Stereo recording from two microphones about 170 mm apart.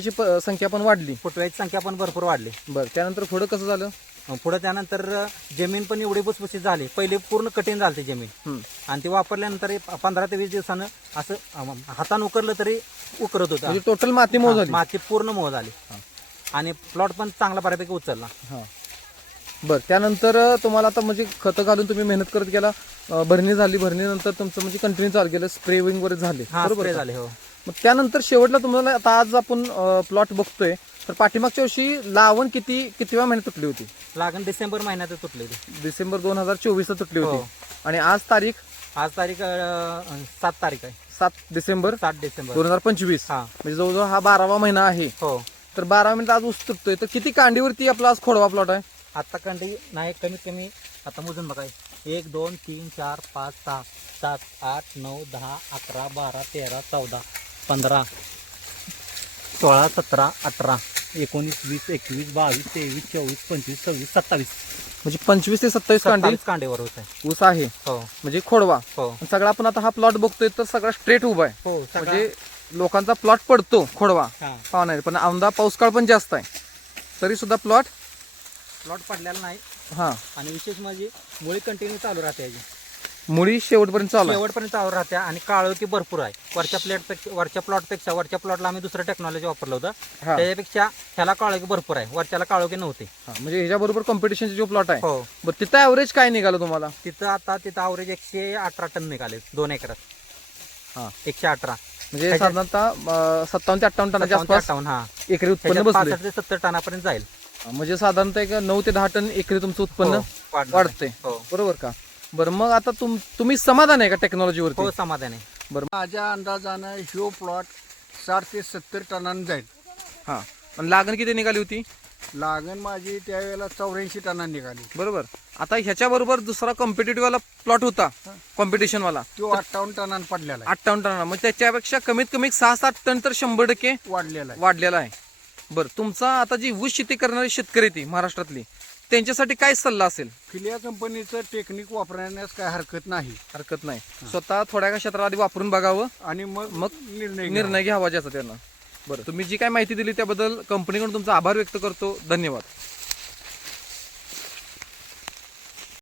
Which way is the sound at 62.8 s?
60° right (ahead or behind).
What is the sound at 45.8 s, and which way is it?
Speech, 20° left (ahead or behind).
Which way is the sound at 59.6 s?
40° right (ahead or behind).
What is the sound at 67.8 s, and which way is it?
Speech, centre (ahead or behind).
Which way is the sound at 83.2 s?
5° right (ahead or behind).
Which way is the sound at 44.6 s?
20° left (ahead or behind).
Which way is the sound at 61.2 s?
45° right (ahead or behind).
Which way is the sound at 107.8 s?
5° left (ahead or behind).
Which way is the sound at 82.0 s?
60° right (ahead or behind).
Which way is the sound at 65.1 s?
20° left (ahead or behind).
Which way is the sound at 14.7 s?
15° right (ahead or behind).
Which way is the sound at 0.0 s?
20° left (ahead or behind).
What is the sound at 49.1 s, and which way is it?
Speech, 15° right (ahead or behind).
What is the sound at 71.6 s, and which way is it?
Speech, 65° left (ahead or behind).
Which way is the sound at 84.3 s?
30° right (ahead or behind).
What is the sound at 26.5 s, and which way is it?
Speech, 10° right (ahead or behind).